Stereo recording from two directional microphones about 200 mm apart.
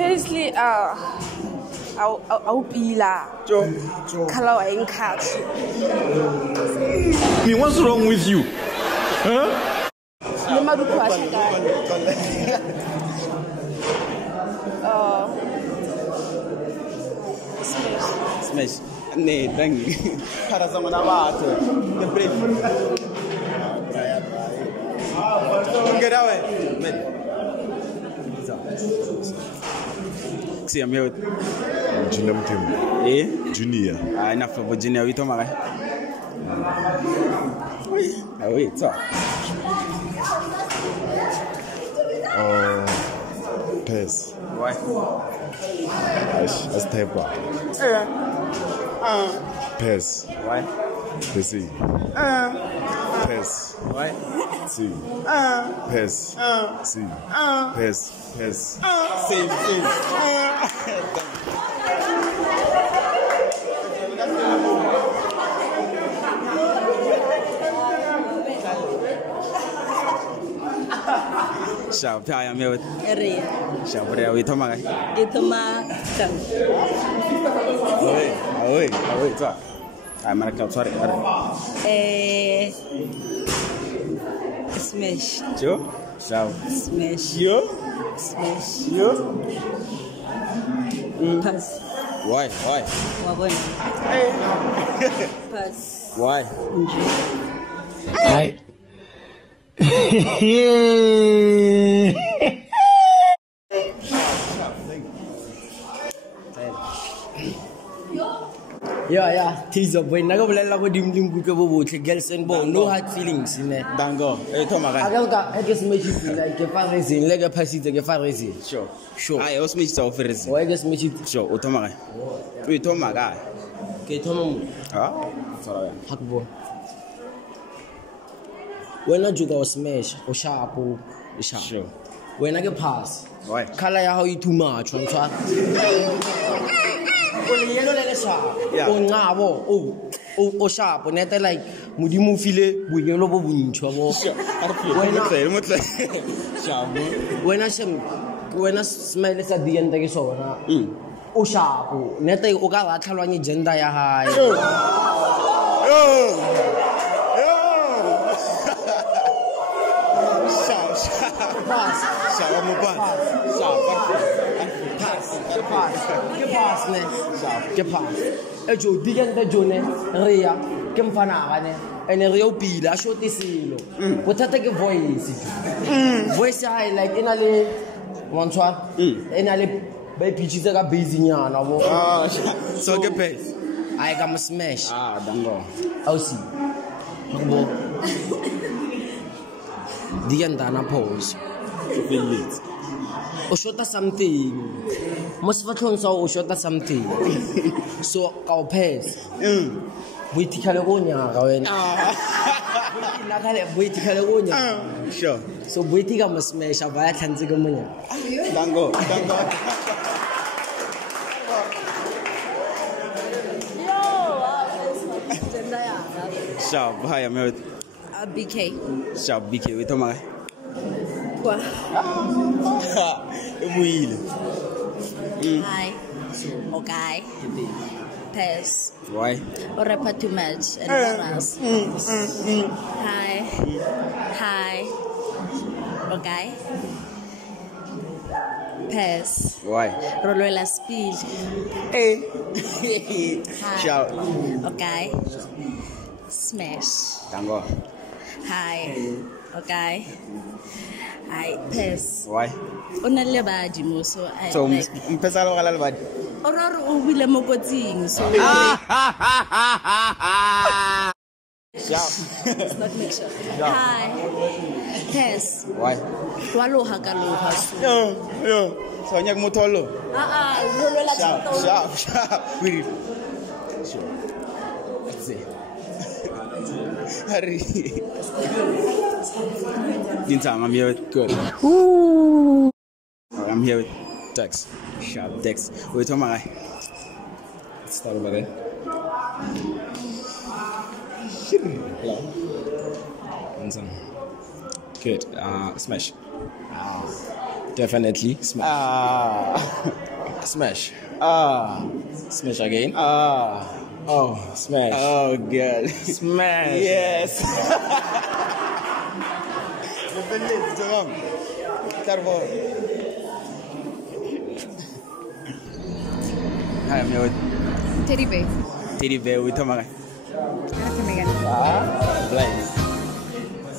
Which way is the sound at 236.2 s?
55° left (ahead or behind).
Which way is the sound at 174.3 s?
50° left (ahead or behind).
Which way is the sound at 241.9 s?
10° left (ahead or behind).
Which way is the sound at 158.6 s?
50° left (ahead or behind).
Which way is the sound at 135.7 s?
35° left (ahead or behind).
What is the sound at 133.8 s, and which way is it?
Speech, 40° left (ahead or behind).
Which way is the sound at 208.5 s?
40° left (ahead or behind).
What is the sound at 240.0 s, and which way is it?
A man's voice, 50° left (ahead or behind).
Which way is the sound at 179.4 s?
50° left (ahead or behind).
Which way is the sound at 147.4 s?
45° left (ahead or behind).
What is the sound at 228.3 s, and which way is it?
A woman's voice, 50° left (ahead or behind).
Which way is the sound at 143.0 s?
30° left (ahead or behind).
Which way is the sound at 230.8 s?
10° left (ahead or behind).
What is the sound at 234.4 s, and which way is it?
A man's voice, 50° left (ahead or behind).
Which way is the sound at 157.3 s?
50° left (ahead or behind).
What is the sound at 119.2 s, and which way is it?
A man's voice, 50° left (ahead or behind).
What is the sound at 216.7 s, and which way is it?
A woman's voice, 45° left (ahead or behind).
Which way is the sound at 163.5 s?
35° left (ahead or behind).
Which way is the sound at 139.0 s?
50° left (ahead or behind).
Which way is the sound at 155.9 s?
50° left (ahead or behind).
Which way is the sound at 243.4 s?
45° left (ahead or behind).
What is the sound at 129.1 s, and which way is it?
Speech, 30° left (ahead or behind).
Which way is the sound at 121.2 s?
50° left (ahead or behind).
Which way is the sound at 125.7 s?
25° left (ahead or behind).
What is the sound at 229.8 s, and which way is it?
A woman's voice, 45° left (ahead or behind).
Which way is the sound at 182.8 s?
50° left (ahead or behind).